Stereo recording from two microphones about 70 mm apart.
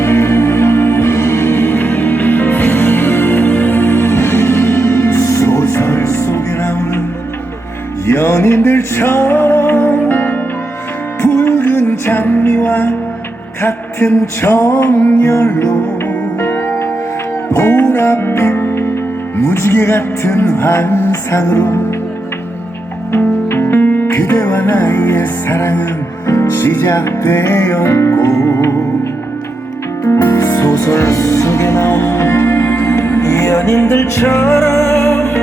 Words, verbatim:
소설 속에 나오는 연인들처럼 붉은 장미와 같은 정열로 보랏빛 무지개 같은 환상으로 그대와 나의 사랑은 시작되었고 소설 속에 나오는 연인들처럼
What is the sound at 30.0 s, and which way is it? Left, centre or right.
Music, left.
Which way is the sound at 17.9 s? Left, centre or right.
Left.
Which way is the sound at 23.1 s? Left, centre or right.
Left.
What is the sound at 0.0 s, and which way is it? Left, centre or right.
Music, left.